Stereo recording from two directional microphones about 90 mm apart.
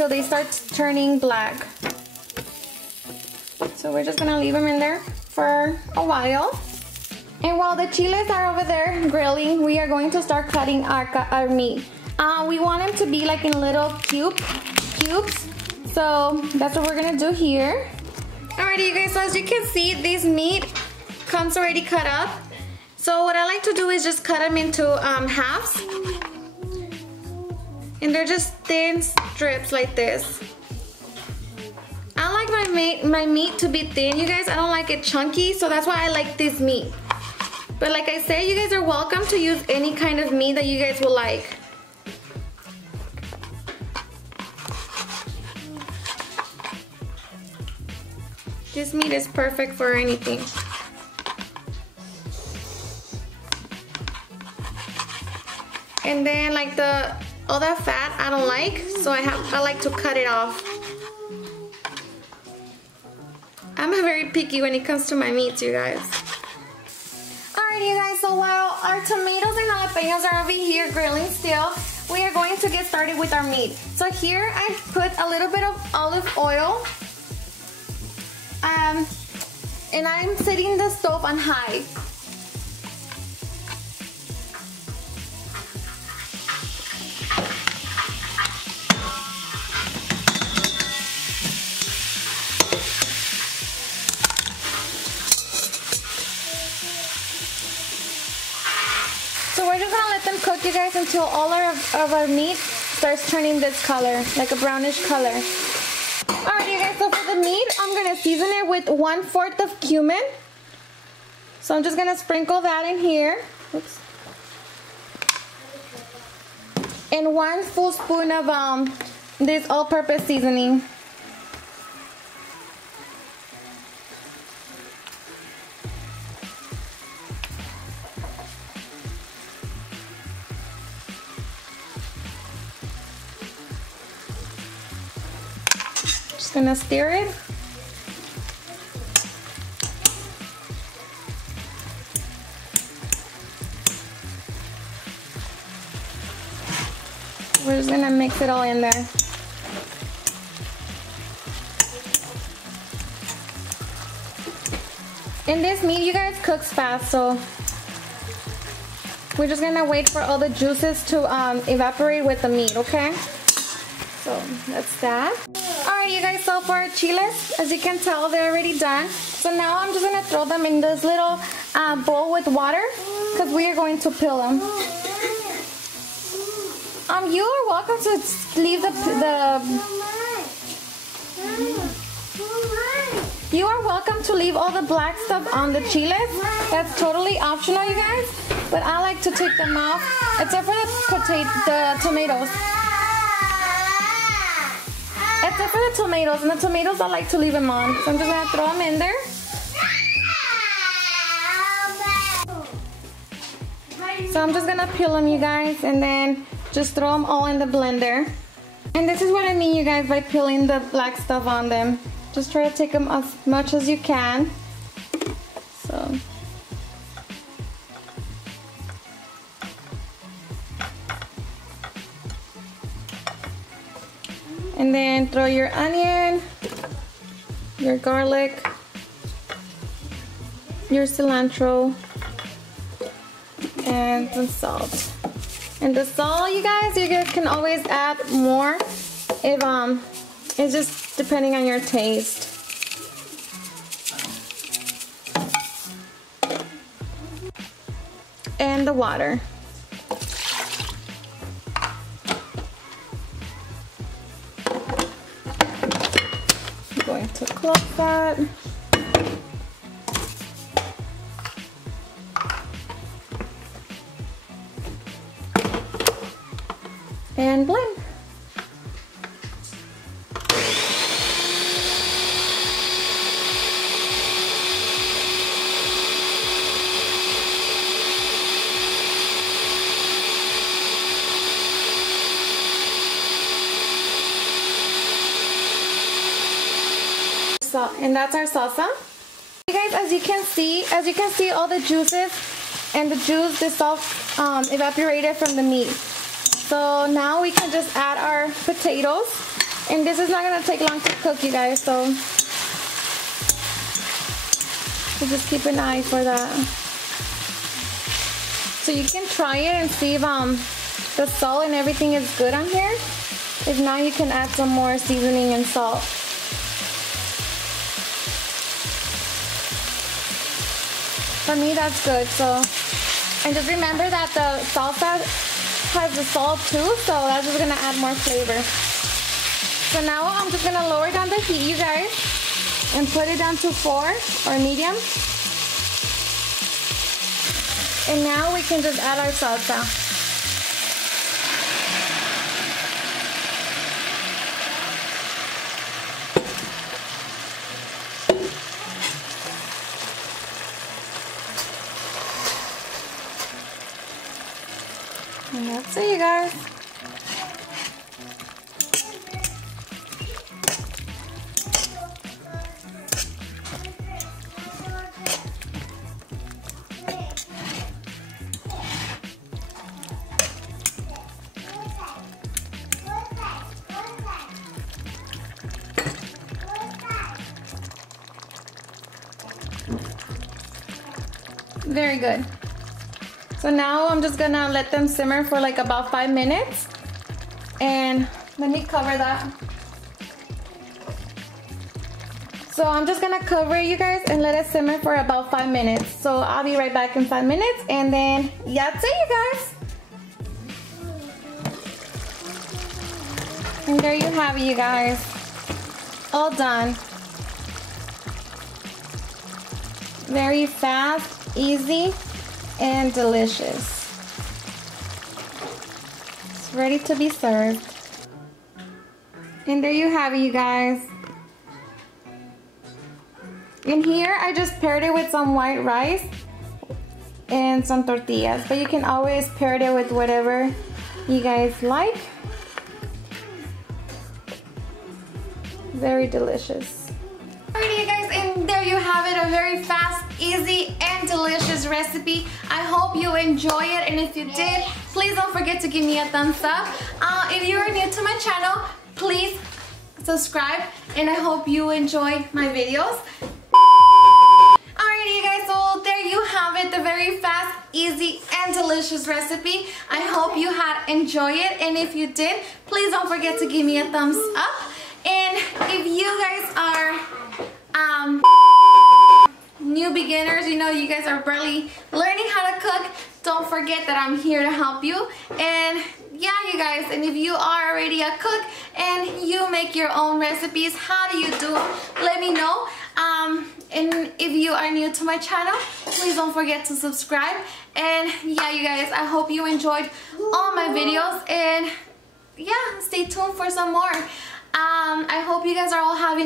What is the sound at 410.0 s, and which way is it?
Speech, centre (ahead or behind).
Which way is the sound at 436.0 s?
15° right (ahead or behind).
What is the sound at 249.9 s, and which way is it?
Music, 5° right (ahead or behind).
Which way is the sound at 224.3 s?
Centre (ahead or behind).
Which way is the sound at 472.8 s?
Centre (ahead or behind).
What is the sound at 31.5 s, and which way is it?
A woman's voice, 5° left (ahead or behind).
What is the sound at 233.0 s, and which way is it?
Music, 5° right (ahead or behind).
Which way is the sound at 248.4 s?
5° right (ahead or behind).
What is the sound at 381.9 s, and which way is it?
A woman's voice, centre (ahead or behind).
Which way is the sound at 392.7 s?
10° right (ahead or behind).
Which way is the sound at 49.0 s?
5° left (ahead or behind).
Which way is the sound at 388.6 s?
25° left (ahead or behind).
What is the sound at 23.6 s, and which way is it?
Chopping, 5° left (ahead or behind).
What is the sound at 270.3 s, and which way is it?
Vacuum cleaner, centre (ahead or behind).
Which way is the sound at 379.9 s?
10° right (ahead or behind).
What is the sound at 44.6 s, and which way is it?
Rub, 25° right (ahead or behind).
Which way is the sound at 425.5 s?
15° right (ahead or behind).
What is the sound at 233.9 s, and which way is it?
Speech, centre (ahead or behind).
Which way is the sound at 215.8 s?
5° right (ahead or behind).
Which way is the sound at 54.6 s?
5° left (ahead or behind).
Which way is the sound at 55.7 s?
10° left (ahead or behind).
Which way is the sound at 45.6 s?
Centre (ahead or behind).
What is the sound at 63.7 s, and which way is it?
A woman's voice, 5° left (ahead or behind).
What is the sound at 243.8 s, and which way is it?
Patter, centre (ahead or behind).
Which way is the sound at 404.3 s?
5° right (ahead or behind).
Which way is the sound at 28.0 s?
5° left (ahead or behind).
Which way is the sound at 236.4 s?
Centre (ahead or behind).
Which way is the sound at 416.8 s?
Centre (ahead or behind).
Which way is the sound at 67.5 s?
45° left (ahead or behind).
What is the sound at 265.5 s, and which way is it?
Music, 15° left (ahead or behind).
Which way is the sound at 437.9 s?
Centre (ahead or behind).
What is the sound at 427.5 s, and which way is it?
Speech, 10° right (ahead or behind).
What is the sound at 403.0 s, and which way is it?
Music, 5° left (ahead or behind).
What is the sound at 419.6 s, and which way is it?
A woman's voice, 10° right (ahead or behind).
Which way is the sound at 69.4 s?
20° left (ahead or behind).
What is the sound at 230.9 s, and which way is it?
A woman's voice, centre (ahead or behind).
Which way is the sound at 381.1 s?
15° left (ahead or behind).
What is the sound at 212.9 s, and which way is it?
A woman's voice, 10° right (ahead or behind).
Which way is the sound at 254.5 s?
Centre (ahead or behind).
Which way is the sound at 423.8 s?
15° right (ahead or behind).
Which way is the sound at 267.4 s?
5° left (ahead or behind).